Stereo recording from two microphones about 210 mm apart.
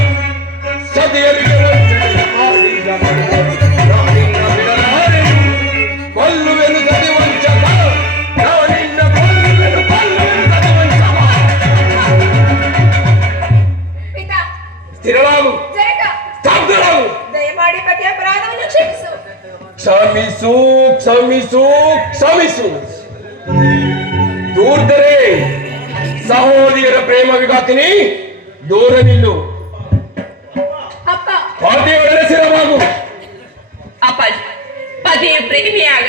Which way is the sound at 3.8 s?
45° right (ahead or behind).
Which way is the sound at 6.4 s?
45° right (ahead or behind).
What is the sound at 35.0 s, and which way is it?
A woman's voice, 40° right (ahead or behind).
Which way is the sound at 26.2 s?
45° right (ahead or behind).